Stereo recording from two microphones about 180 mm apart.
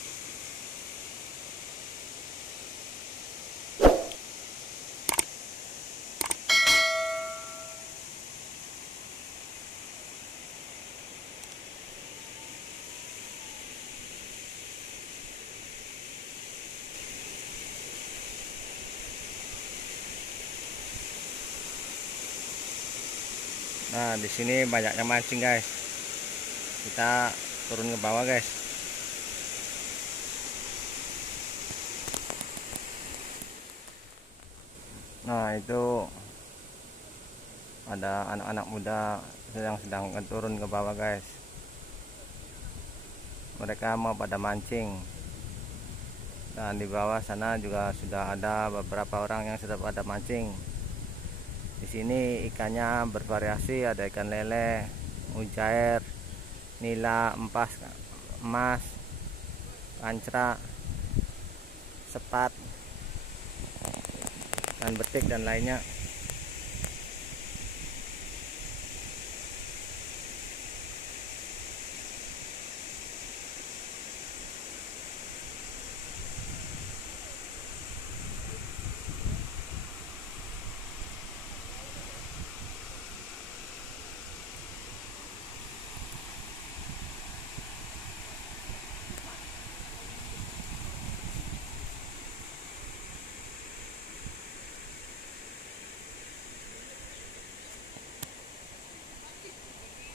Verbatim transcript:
Nah, di sini banyak yang mancing, guys. Kita turun ke bawah, guys. Nah, itu ada anak-anak muda yang sedang turun ke bawah, guys. Mereka mau pada mancing. Dan di bawah sana juga sudah ada beberapa orang yang sudah pada mancing. Di sini ikannya bervariasi, ada ikan lele, mujair, nila, empas, emas, kancra, sepat, ikan betik dan lainnya.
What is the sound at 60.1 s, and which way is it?
Speech, 10° right (ahead or behind).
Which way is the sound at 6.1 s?
Centre (ahead or behind).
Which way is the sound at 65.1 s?
15° right (ahead or behind).